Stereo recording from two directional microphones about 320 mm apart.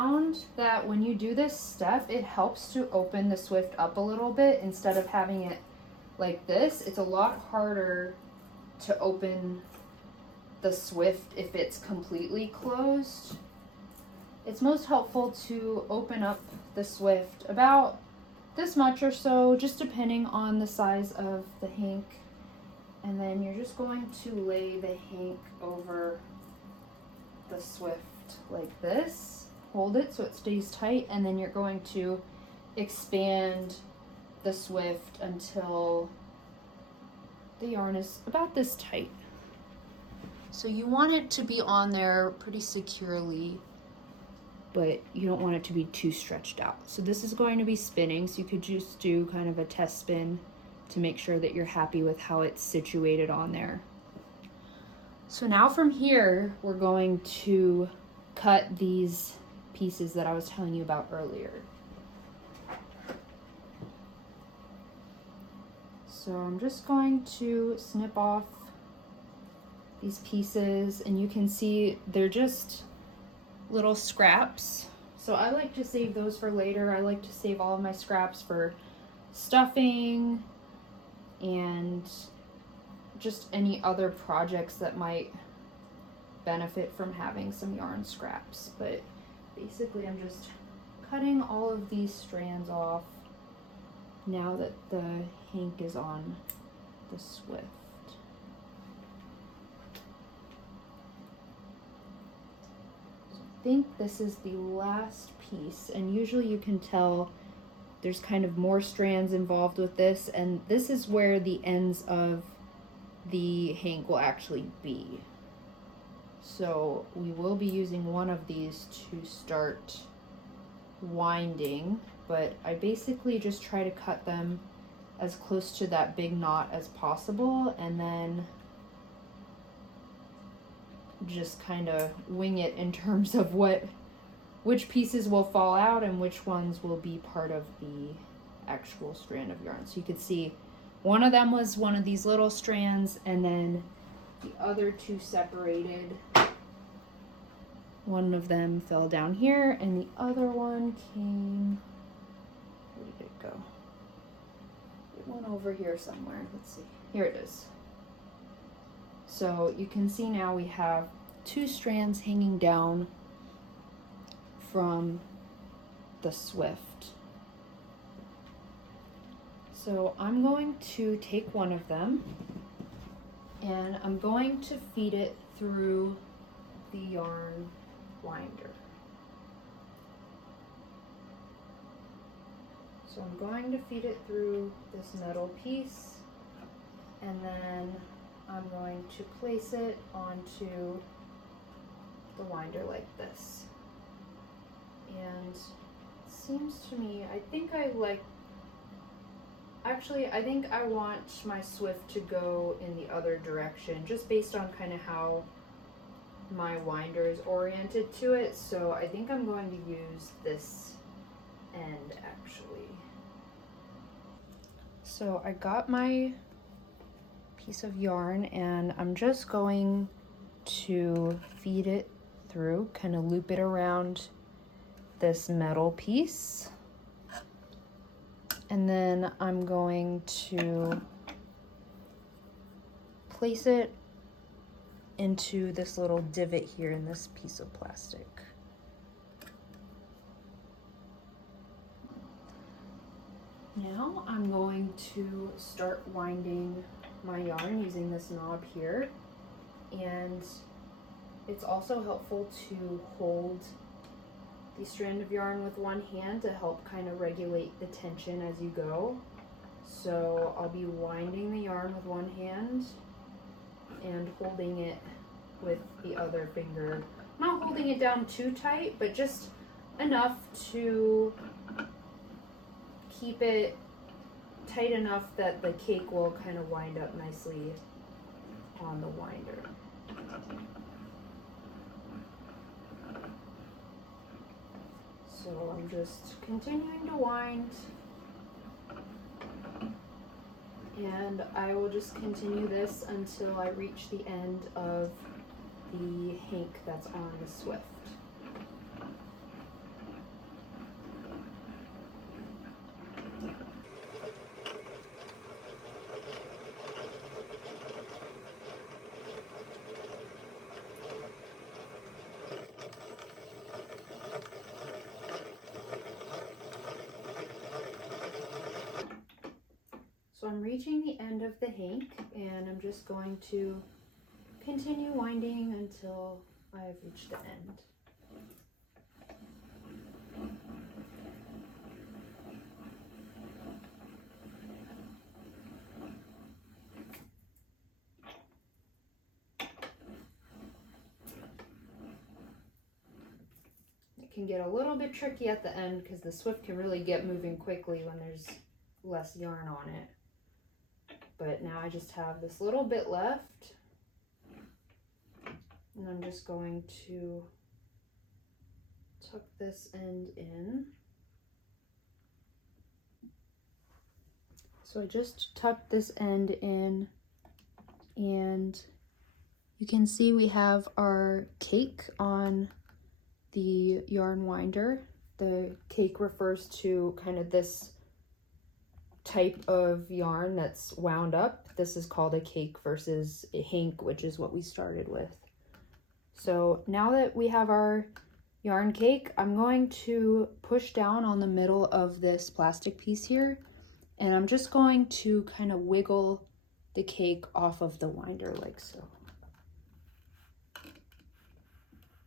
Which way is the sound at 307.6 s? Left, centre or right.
Centre.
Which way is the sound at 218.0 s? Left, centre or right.
Centre.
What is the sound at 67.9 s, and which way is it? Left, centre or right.
A woman's voice, centre.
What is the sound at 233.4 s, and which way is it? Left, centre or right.
Speech, centre.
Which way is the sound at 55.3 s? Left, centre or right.
Centre.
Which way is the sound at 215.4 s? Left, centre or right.
Centre.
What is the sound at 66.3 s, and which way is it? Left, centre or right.
A woman's voice, centre.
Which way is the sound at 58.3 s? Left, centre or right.
Centre.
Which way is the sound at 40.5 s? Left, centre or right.
Centre.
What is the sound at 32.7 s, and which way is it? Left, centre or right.
A woman's voice, centre.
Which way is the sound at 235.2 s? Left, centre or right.
Centre.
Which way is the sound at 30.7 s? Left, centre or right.
Centre.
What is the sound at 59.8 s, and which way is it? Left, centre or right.
A woman's voice, centre.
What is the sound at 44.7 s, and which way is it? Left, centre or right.
Speech, right.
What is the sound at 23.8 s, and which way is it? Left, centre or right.
A woman's voice, centre.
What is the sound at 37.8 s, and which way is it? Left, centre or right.
Speech, centre.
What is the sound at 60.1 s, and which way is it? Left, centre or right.
Speech, centre.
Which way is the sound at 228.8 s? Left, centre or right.
Centre.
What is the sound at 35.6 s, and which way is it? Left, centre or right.
A woman's voice, centre.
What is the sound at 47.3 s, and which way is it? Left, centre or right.
Speech, right.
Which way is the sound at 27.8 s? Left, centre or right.
Centre.